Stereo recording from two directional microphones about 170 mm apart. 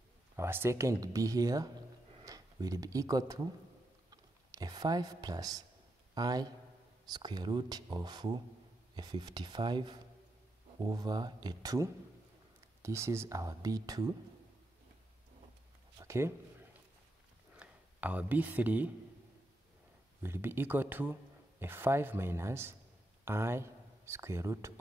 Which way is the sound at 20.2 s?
15° right (ahead or behind).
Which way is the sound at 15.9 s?
15° right (ahead or behind).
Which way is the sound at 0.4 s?
15° right (ahead or behind).